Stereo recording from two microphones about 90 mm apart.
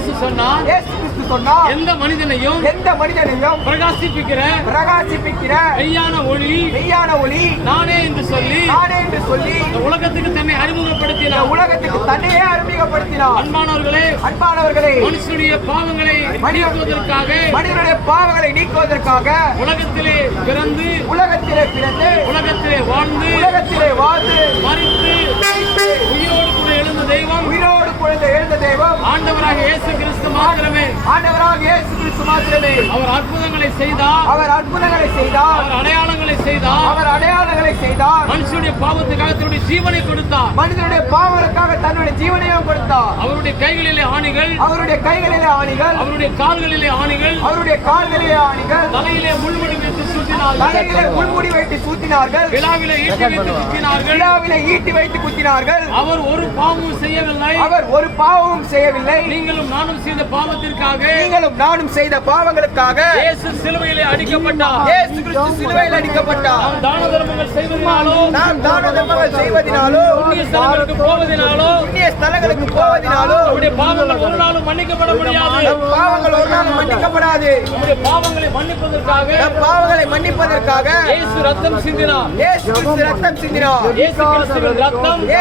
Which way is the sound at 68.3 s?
20° right (ahead or behind).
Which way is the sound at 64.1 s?
15° right (ahead or behind).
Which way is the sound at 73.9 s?
20° right (ahead or behind).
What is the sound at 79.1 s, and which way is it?
Speech, 20° right (ahead or behind).